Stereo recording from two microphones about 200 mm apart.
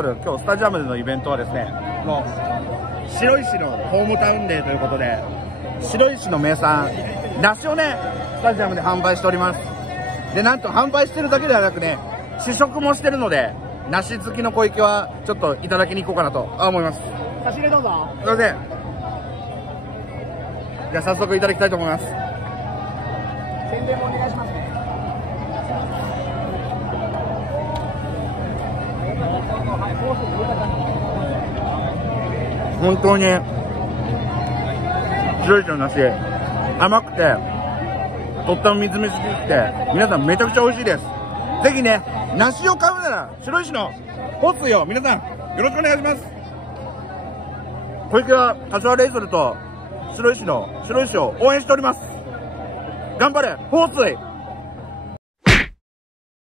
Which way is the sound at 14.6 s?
20° right (ahead or behind).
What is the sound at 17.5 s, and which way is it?
Speech, 40° right (ahead or behind).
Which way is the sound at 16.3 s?
20° right (ahead or behind).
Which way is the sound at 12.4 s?
10° right (ahead or behind).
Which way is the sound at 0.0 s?
10° right (ahead or behind).